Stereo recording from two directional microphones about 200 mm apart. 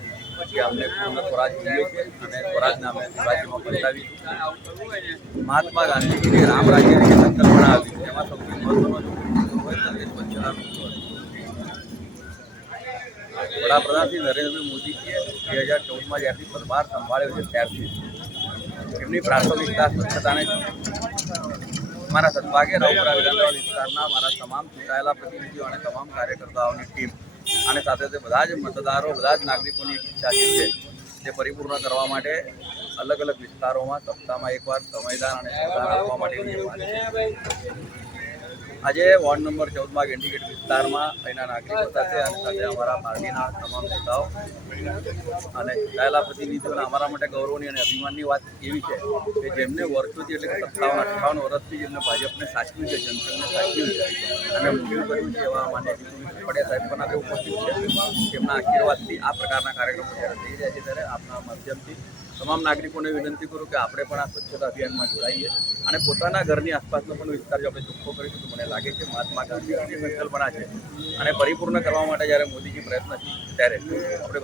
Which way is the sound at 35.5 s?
30° left (ahead or behind).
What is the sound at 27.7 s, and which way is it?
Speech, 5° right (ahead or behind).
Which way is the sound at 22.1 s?
Centre (ahead or behind).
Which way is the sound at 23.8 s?
Centre (ahead or behind).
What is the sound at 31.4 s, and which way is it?
Speech, centre (ahead or behind).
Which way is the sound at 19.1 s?
5° right (ahead or behind).